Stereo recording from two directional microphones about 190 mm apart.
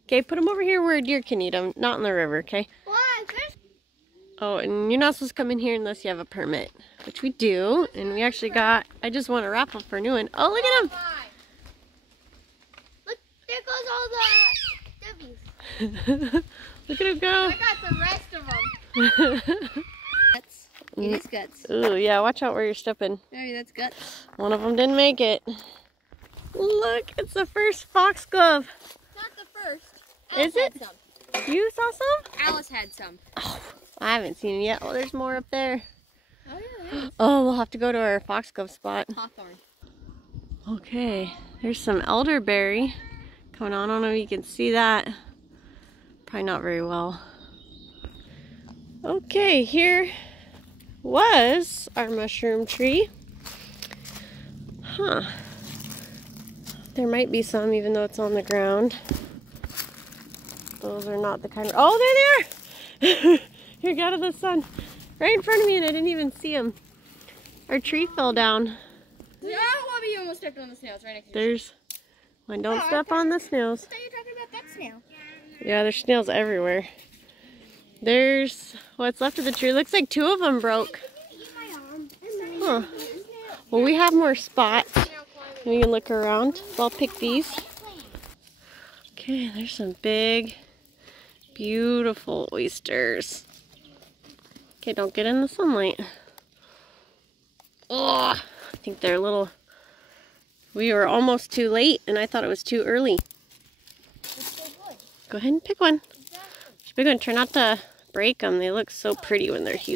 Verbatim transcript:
Okay, put them over here where a deer can eat them, not in the river, okay? Why? Oh, and you're not supposed to come in here unless you have a permit, which we do. And we actually got, I just want to wrap up for a new one. Oh, look at them! Look, there goes all the W's. Look at him go. I got the rest of them. Guts. It is guts. Ooh, yeah, watch out where you're stepping. Maybe that's guts. One of them didn't make it. Look, it's the first foxglove. Not the first. Alice is it? Some. You saw some? Alice had some. Oh, I haven't seen it yet. Oh, there's more up there. Oh, yeah. Oh, we'll have to go to our foxglove spot. Hawthorn. Okay, there's some elderberry coming on. I don't know if you can see that. Probably not very well. Okay, here was our mushroom tree. Huh. There might be some even though it's on the ground. Those are not the kind of... Oh, they're there! Here, get out of the sun. Right in front of me and I didn't even see them. Our tree fell down. Yeah, Bobby, you almost stepped on the snails right next to you. There's one. Don't oh, step okay. on the snails. I thought you were talking about that snail. Yeah, there's snails everywhere. There's what's left of the tree. Looks like two of them broke. Huh. Well, we have more spots. We can look around. So I'll pick these. Okay, there's some big, beautiful oysters. Okay, don't get in the sunlight. Oh, I think they're a little... We were almost too late, and I thought it was too early. Go ahead and pick one. Exactly. Big one. Try not to break them. They look so pretty when they're huge.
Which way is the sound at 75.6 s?
10° left (ahead or behind).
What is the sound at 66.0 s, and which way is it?
Speech, 15° left (ahead or behind).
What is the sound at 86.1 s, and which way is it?
Speech, 15° left (ahead or behind).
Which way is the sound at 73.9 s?
45° left (ahead or behind).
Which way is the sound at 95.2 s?
5° left (ahead or behind).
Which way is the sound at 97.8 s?
5° left (ahead or behind).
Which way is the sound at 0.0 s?
5° left (ahead or behind).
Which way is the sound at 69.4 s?
55° left (ahead or behind).